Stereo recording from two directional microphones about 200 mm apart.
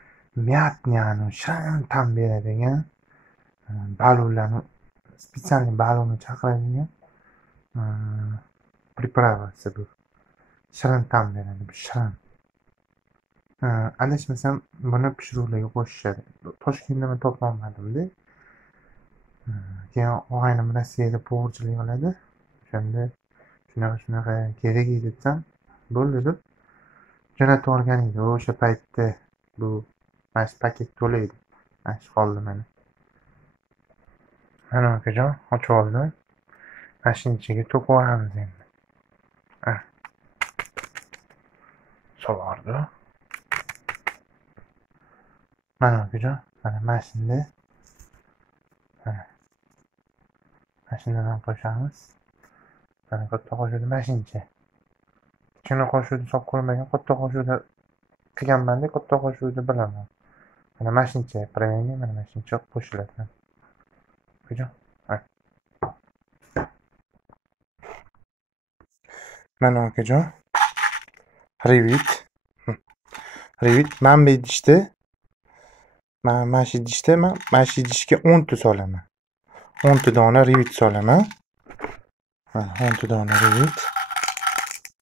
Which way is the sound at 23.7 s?
10° right (ahead or behind).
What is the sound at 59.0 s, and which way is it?
Speech, 5° right (ahead or behind).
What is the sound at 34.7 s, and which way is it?
Speech, centre (ahead or behind).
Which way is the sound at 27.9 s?
15° right (ahead or behind).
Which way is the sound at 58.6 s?
15° right (ahead or behind).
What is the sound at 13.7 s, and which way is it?
Speech, 10° right (ahead or behind).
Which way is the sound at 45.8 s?
Centre (ahead or behind).